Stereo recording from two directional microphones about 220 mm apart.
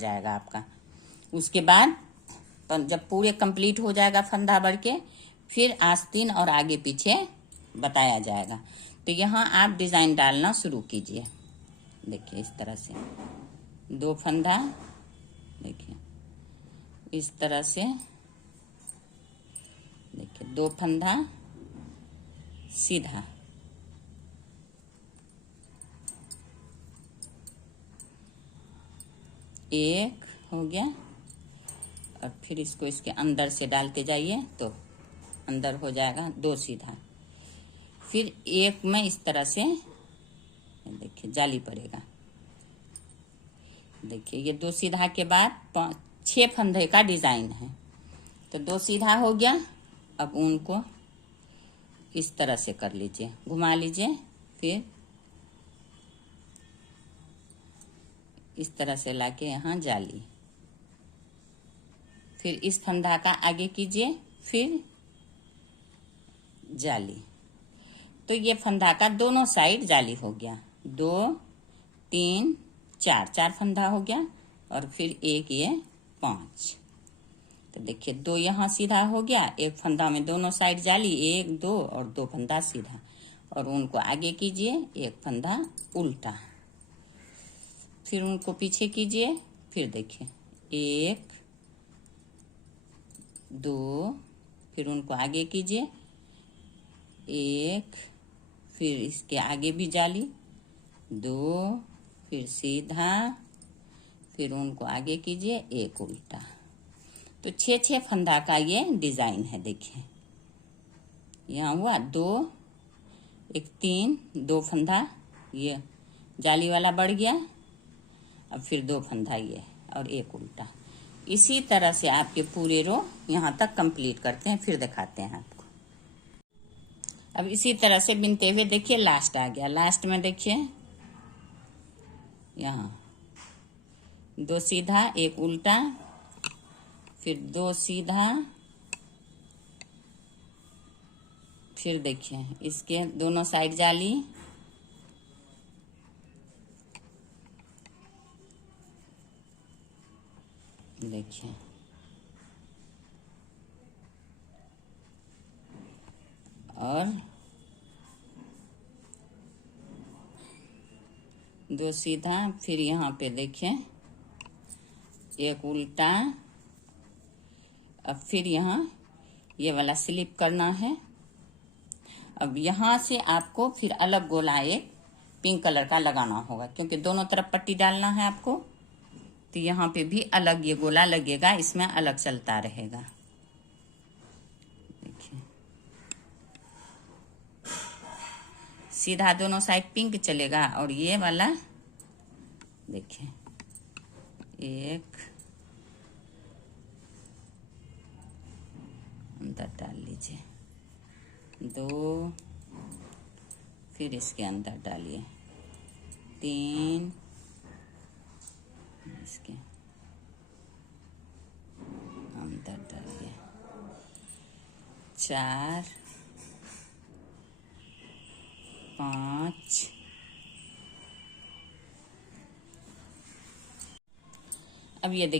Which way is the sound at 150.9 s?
25° right (ahead or behind).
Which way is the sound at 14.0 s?
25° right (ahead or behind).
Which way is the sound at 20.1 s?
20° right (ahead or behind).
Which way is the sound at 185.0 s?
35° right (ahead or behind).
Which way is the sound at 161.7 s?
25° right (ahead or behind).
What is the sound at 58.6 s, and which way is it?
Speech, 20° right (ahead or behind).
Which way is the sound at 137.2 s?
25° right (ahead or behind).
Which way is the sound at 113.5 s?
25° right (ahead or behind).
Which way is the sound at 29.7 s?
25° right (ahead or behind).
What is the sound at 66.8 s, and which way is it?
Speech, 20° right (ahead or behind).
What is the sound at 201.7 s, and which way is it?
A woman's voice, 30° right (ahead or behind).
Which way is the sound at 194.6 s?
35° right (ahead or behind).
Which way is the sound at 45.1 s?
25° right (ahead or behind).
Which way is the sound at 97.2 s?
25° right (ahead or behind).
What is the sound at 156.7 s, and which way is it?
Speech, 25° right (ahead or behind).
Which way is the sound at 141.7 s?
25° right (ahead or behind).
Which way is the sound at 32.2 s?
25° right (ahead or behind).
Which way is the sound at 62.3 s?
20° right (ahead or behind).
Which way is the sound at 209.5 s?
30° right (ahead or behind).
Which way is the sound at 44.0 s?
25° right (ahead or behind).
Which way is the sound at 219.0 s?
35° right (ahead or behind).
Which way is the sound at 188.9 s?
35° right (ahead or behind).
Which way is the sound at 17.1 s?
20° right (ahead or behind).